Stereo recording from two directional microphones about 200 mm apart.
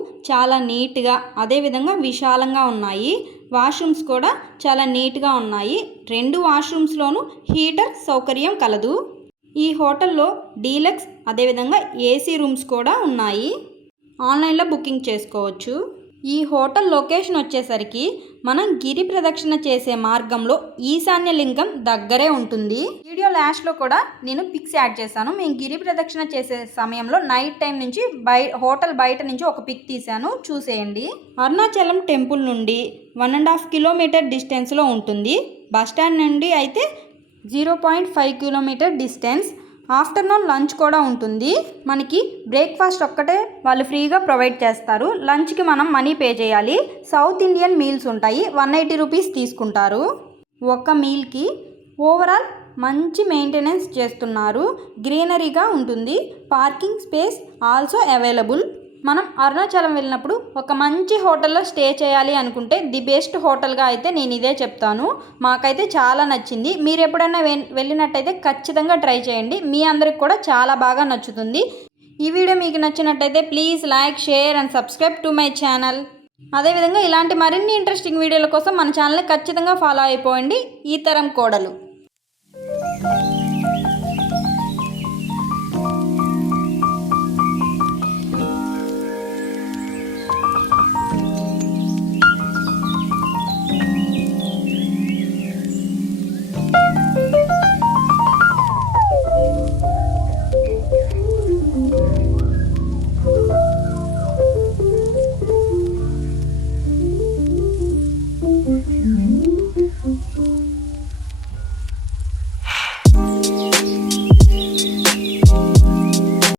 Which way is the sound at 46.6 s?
10° right (ahead or behind).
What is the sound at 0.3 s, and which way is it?
A woman's voice, 30° right (ahead or behind).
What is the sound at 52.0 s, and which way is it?
A woman's voice, 25° right (ahead or behind).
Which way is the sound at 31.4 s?
25° right (ahead or behind).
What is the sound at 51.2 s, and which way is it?
A woman's voice, 10° right (ahead or behind).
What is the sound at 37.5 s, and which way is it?
A woman's voice, 25° right (ahead or behind).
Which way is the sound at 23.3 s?
15° right (ahead or behind).